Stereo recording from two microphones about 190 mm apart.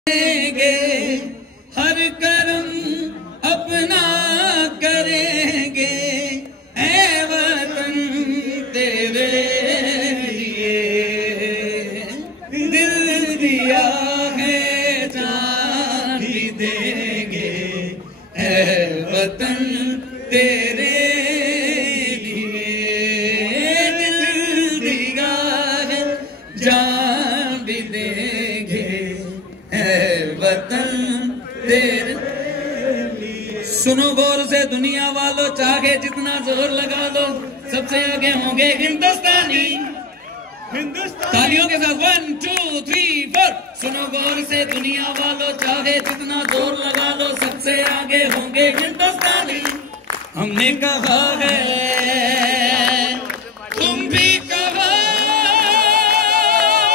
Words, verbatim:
हर कर्म अपना करेंगे ऐ वतन तेरे लिए, दिल दिया है जान भी देंगे ऐ वतन तेरे लिए, दिल दिया है जान भी देंगे ऐ वतन तेरे। सुनो गौर से दुनिया वालों, चाहे जितना जोर लगा लो, सबसे आगे होंगे हिंदुस्तानी। तालियों के साथ वन टू थ्री फोर। सुनो गौर से दुनिया वालों, चाहे जितना जोर लगा लो, सबसे आगे होंगे हिंदुस्तानी। हमने कहा है तुम भी कहा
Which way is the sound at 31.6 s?
65° right (ahead or behind).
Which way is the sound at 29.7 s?
60° right (ahead or behind).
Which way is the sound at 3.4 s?
55° right (ahead or behind).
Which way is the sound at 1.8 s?
55° right (ahead or behind).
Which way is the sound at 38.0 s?
55° right (ahead or behind).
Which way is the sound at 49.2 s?
65° right (ahead or behind).